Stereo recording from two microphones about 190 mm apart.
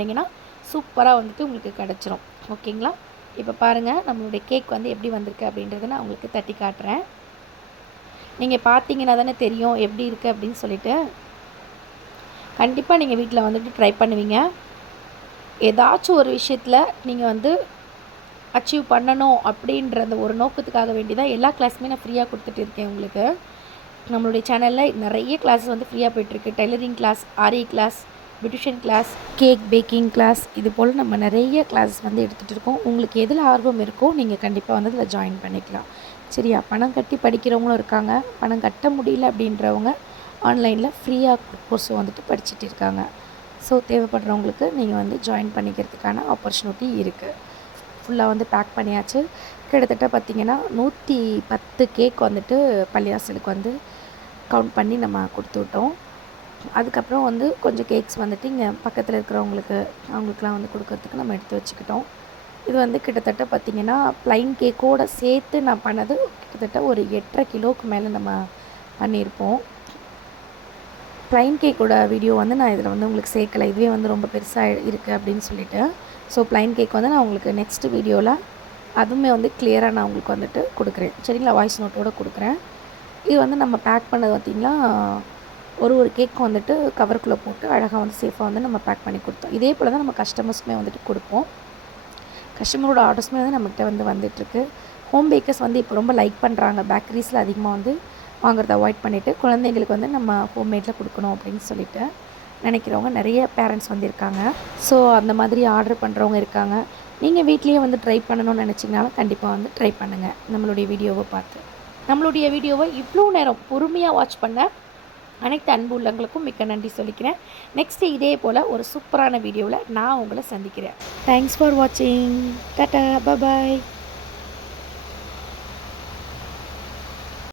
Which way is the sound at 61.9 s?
40° right (ahead or behind).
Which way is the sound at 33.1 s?
50° right (ahead or behind).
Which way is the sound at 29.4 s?
55° right (ahead or behind).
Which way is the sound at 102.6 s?
40° right (ahead or behind).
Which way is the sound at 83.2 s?
45° right (ahead or behind).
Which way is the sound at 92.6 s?
40° right (ahead or behind).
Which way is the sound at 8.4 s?
40° right (ahead or behind).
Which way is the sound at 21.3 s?
35° right (ahead or behind).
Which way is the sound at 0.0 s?
35° right (ahead or behind).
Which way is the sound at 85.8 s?
40° right (ahead or behind).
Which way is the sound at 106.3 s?
45° right (ahead or behind).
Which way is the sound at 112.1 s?
40° right (ahead or behind).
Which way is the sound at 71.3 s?
45° right (ahead or behind).